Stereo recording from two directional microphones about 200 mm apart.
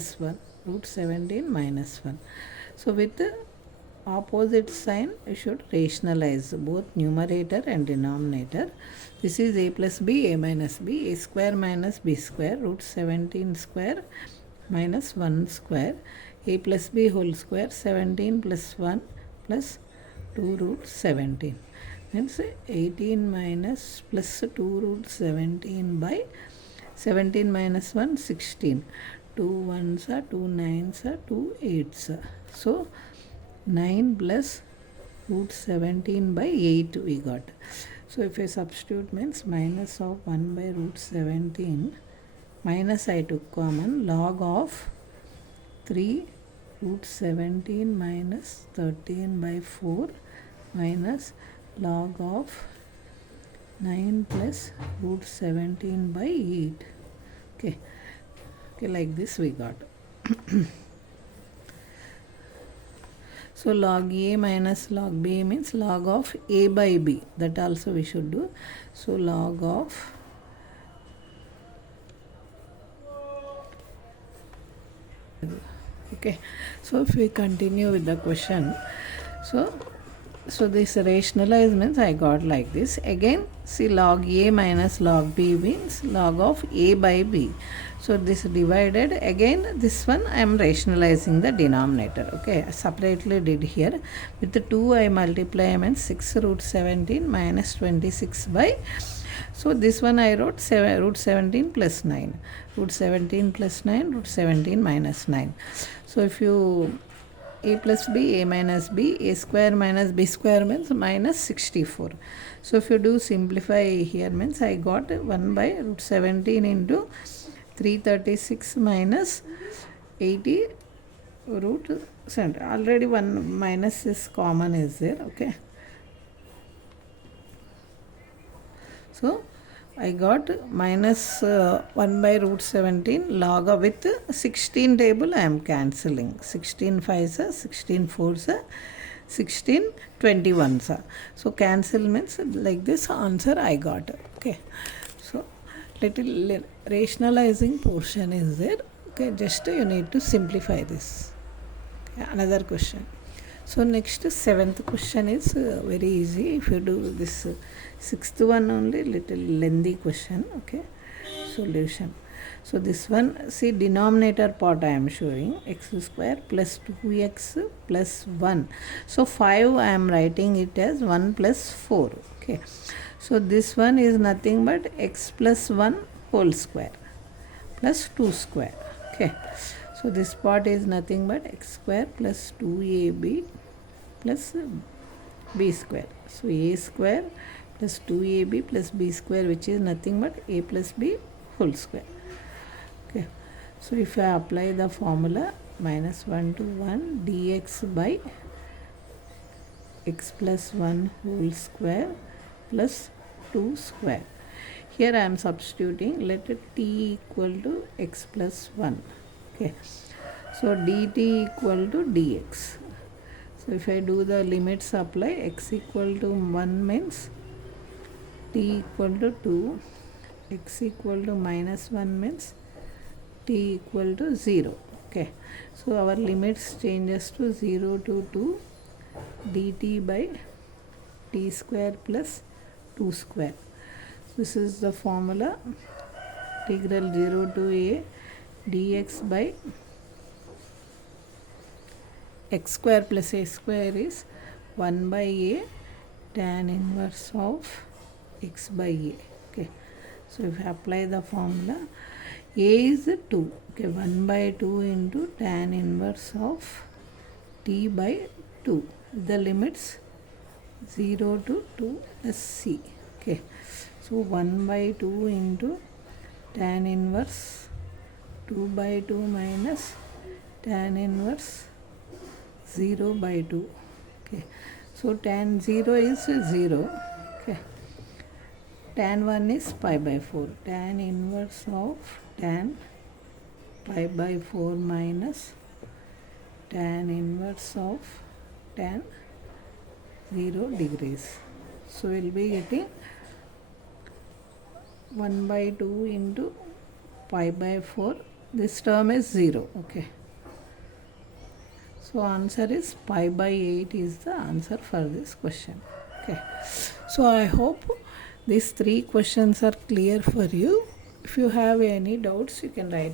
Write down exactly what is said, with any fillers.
one, root seventeen minus one. So with the opposite sign you should rationalize both numerator and denominator. This is a plus b, a minus b, a square minus b square, root seventeen square minus one square, a plus b whole square, seventeen plus one plus two root seventeen. Hence eighteen minus plus two root seventeen by seventeen minus one, sixteen. two ones are two nines are two eights. So nine plus root seventeen by eight we got. So if I substitute means minus of one by root seventeen, minus I took common, log of three root seventeen minus thirteen by four minus log of nine plus root seventeen by eight. Okay, okay, like this we got. So log a minus log b means log of a by b. That also we should do. So log of okay. So if we continue with the question, so so this rationalize means I got like this. Again see log a minus log b means log of a by b. So this divided, again this one I am rationalizing the denominator. Okay, I separately did here. With the two I multiply means six root seventeen minus twenty-six by, so this one I wrote seven, root seventeen plus nine. Root seventeen plus nine, root seventeen minus nine. So if you a plus b, a minus b, a square minus b square means minus sixty-four. So if you do simplify here means I got one by root seventeen into three thirty-six minus eighty root seven. Already one minus is common is there. Okay. So I got minus uh, one by root seventeen log of with sixteen table I am cancelling. sixteen fives are, sixteen fours are, sixteen twenty-ones are. So cancel means like this answer I got. Okay. So little rationalizing portion is there. Okay, just you need to simplify this. Okay, another question. So next seventh question is uh, very easy. If you do this uh, Sixth one only little lengthy question. Okay, solution. So this one, see denominator part I am showing, x square plus two x plus one. So five I am writing it as one plus four. Okay, so this one is nothing but x plus one whole square plus two square. Okay, so this part is nothing but x square plus two a b plus b square. So a square plus two a b plus b square, which is nothing but a plus b whole square. Okay, so if I apply the formula, minus one to one dx by x plus one whole square plus two square. Here I am substituting, let it t equal to x plus one. Okay, so dt equal to dx. So if I do the limits apply, x equal to one means t equal to two, x equal to minus one means t equal to zero. Okay, so our limits changes to zero to two, dt by t square plus two square. This is the formula, integral zero to a dx by x square plus a square is one by a tan inverse of x by a. Okay, so if I apply the formula, a is two. Okay, one by two into tan inverse of t by two. The limits zero to two plus c. Okay, so one by two into tan inverse two by two minus tan inverse zero by two. Okay, so tan zero is zero. Okay, tan one is pi by four. Tan inverse of tan pi by four minus tan inverse of tan zero degrees. So we will be getting one by two into pi by four. This term is zero. Okay, so answer is pi by eight is the answer for this question. Okay, so I hope these three questions are clear for you. If you have any doubts, you can write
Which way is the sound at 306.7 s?
55° right (ahead or behind).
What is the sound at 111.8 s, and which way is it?
Speech, 55° right (ahead or behind).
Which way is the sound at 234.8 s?
50° right (ahead or behind).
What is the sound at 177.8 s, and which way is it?
Speech, 50° right (ahead or behind).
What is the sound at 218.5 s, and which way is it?
A woman's voice, 50° right (ahead or behind).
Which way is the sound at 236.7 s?
50° right (ahead or behind).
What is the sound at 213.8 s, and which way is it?
A woman's voice, 50° right (ahead or behind).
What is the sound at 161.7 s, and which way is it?
Speech, 50° right (ahead or behind).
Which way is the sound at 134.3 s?
55° right (ahead or behind).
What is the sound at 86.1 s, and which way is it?
A woman's voice, 55° right (ahead or behind).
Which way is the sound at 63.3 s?
55° right (ahead or behind).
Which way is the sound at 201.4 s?
50° right (ahead or behind).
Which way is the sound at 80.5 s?
55° right (ahead or behind).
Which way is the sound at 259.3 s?
50° right (ahead or behind).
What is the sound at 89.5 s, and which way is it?
Speech, 55° right (ahead or behind).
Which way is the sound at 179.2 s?
50° right (ahead or behind).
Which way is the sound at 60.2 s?
55° right (ahead or behind).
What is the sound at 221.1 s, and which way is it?
A woman's voice, 50° right (ahead or behind).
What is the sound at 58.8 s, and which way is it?
Speech, 55° right (ahead or behind).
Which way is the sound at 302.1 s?
55° right (ahead or behind).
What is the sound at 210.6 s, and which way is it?
A woman's voice, 50° right (ahead or behind).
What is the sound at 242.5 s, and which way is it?
A woman's voice, 55° right (ahead or behind).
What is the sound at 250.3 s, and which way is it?
Speech, 50° right (ahead or behind).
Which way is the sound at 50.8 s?
50° right (ahead or behind).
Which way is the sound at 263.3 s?
50° right (ahead or behind).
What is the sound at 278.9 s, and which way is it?
Speech, 50° right (ahead or behind).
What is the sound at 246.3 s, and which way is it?
Speech, 55° right (ahead or behind).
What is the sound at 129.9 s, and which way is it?
Speech, 55° right (ahead or behind).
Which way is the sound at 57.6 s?
50° right (ahead or behind).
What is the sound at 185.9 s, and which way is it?
Speech, 55° right (ahead or behind).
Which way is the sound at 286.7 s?
50° right (ahead or behind).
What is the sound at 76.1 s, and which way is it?
A woman's voice, 60° right (ahead or behind).